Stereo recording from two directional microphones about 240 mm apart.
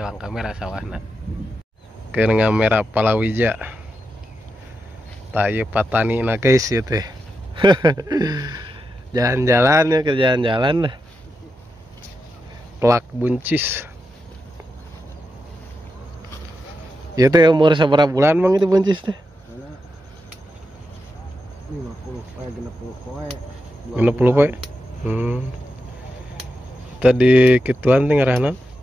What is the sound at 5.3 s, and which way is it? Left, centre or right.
Speech, centre.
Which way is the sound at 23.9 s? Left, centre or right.
Centre.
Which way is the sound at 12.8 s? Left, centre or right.
Centre.